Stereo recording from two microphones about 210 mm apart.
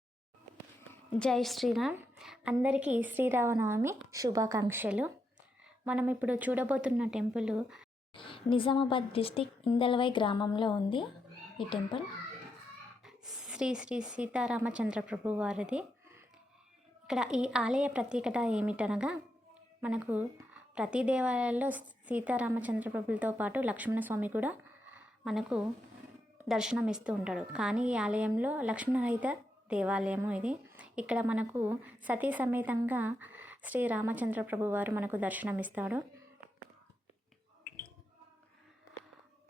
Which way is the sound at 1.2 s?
Centre (ahead or behind).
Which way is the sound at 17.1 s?
5° right (ahead or behind).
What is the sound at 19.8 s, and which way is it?
A woman's voice, 5° right (ahead or behind).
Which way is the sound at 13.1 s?
Centre (ahead or behind).